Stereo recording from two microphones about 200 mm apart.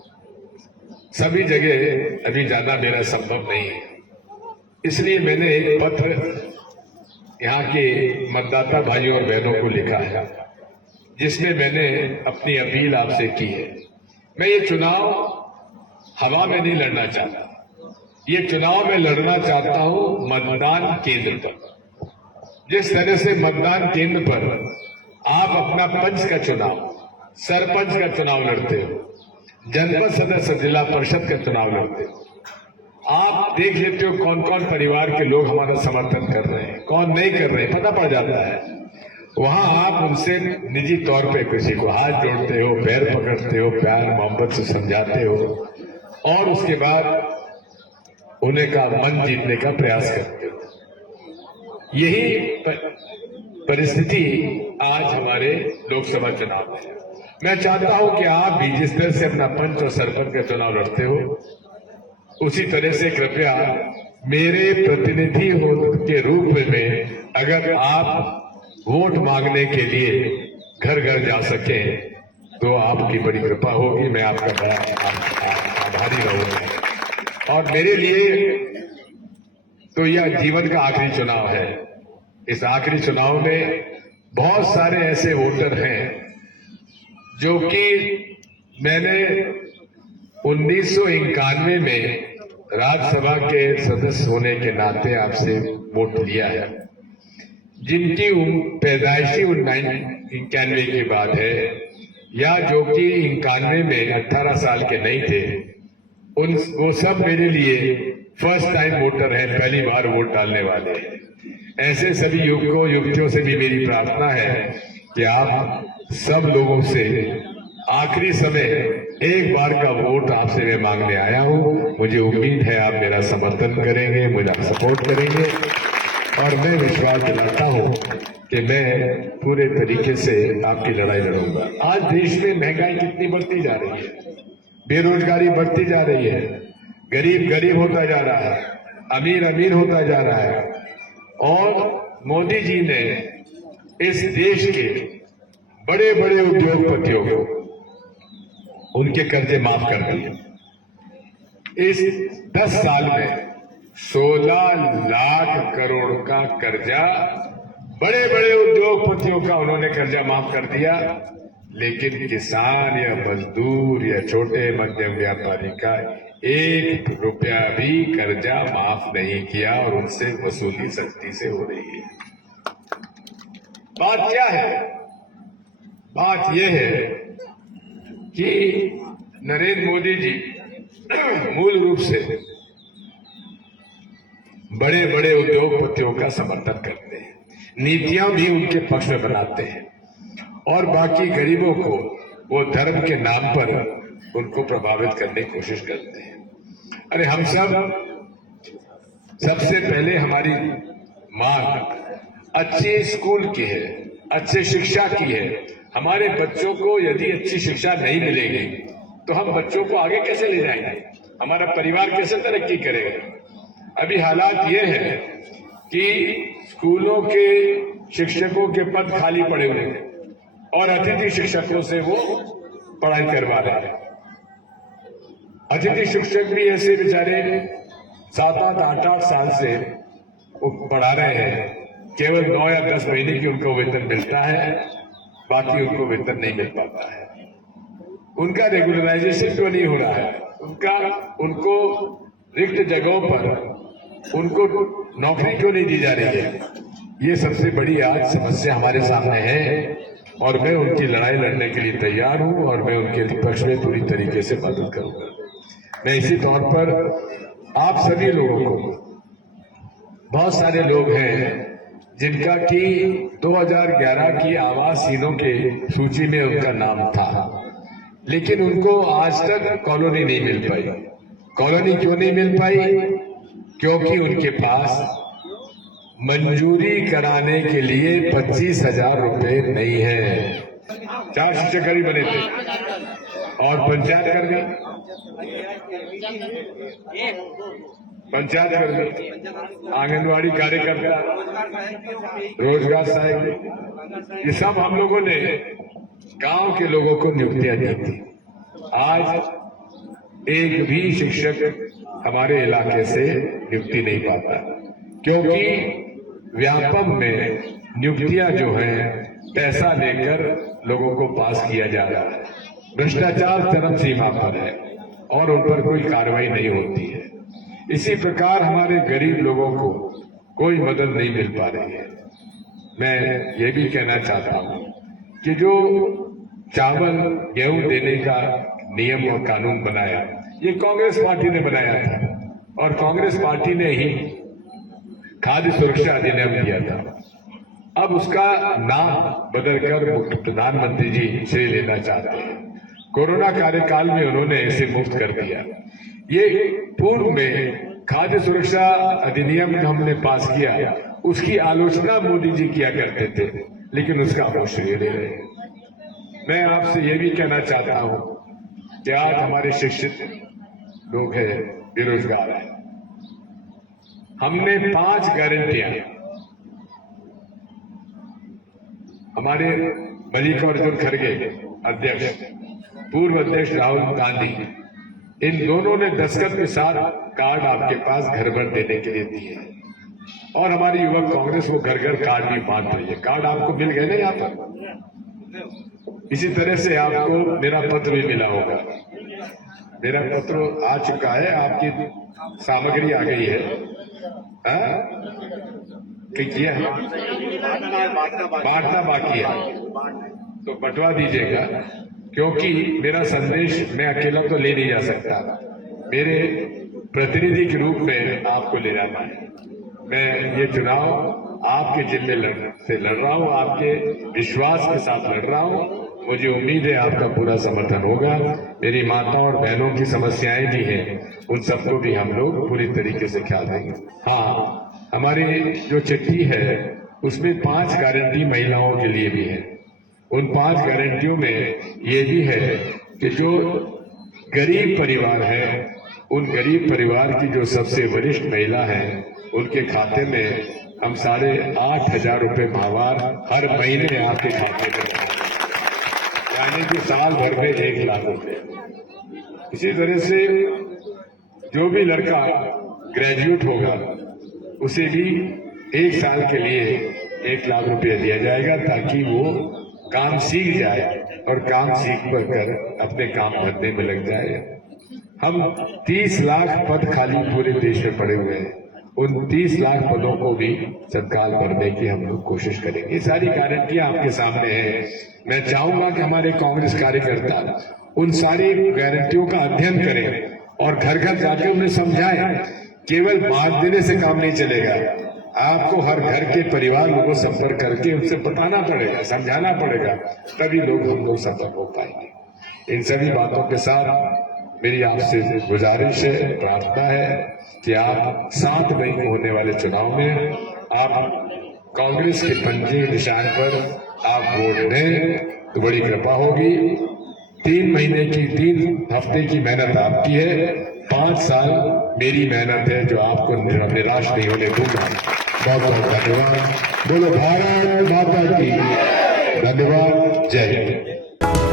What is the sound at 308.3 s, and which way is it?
A man's voice, 50° right (ahead or behind).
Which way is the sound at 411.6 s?
50° right (ahead or behind).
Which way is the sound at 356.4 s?
50° right (ahead or behind).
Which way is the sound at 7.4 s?
50° right (ahead or behind).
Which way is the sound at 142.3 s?
45° right (ahead or behind).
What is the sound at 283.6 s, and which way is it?
A man's voice, 45° right (ahead or behind).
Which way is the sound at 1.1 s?
50° right (ahead or behind).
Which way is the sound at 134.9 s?
50° right (ahead or behind).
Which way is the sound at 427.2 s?
50° right (ahead or behind).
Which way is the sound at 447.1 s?
50° right (ahead or behind).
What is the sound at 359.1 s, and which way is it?
A man's voice, 50° right (ahead or behind).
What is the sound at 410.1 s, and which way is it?
A man's voice, 50° right (ahead or behind).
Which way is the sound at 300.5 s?
50° right (ahead or behind).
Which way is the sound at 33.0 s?
45° right (ahead or behind).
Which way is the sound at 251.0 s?
50° right (ahead or behind).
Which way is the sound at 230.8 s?
50° right (ahead or behind).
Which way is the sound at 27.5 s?
50° right (ahead or behind).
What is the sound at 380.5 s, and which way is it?
A man's voice, 50° right (ahead or behind).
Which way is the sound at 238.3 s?
50° right (ahead or behind).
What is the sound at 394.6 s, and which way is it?
A man's voice, 50° right (ahead or behind).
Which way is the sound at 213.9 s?
50° right (ahead or behind).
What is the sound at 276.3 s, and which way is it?
A man's voice, 50° right (ahead or behind).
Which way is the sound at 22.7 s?
50° right (ahead or behind).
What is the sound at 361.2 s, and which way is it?
A man's voice, 45° right (ahead or behind).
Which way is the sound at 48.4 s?
50° right (ahead or behind).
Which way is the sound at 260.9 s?
50° right (ahead or behind).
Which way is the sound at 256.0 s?
50° right (ahead or behind).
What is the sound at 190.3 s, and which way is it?
A man's voice, 50° right (ahead or behind).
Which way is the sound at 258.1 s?
50° right (ahead or behind).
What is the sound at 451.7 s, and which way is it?
A man's voice, 50° right (ahead or behind).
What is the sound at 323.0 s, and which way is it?
A man's voice, 45° right (ahead or behind).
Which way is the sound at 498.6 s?
50° right (ahead or behind).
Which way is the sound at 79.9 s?
50° right (ahead or behind).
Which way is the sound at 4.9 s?
50° right (ahead or behind).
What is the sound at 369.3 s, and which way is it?
A man's voice, 50° right (ahead or behind).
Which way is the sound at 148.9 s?
50° right (ahead or behind).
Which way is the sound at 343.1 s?
50° right (ahead or behind).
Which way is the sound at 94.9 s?
45° right (ahead or behind).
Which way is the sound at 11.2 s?
50° right (ahead or behind).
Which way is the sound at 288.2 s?
50° right (ahead or behind).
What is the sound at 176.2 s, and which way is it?
A man's voice, 50° right (ahead or behind).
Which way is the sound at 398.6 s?
50° right (ahead or behind).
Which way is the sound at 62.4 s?
50° right (ahead or behind).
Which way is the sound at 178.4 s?
50° right (ahead or behind).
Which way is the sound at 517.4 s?
50° right (ahead or behind).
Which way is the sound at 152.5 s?
50° right (ahead or behind).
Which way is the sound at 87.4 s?
50° right (ahead or behind).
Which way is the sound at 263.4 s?
50° right (ahead or behind).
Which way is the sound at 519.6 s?
50° right (ahead or behind).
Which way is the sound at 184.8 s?
50° right (ahead or behind).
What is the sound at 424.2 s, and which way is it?
A man's voice, 50° right (ahead or behind).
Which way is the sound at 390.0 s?
45° right (ahead or behind).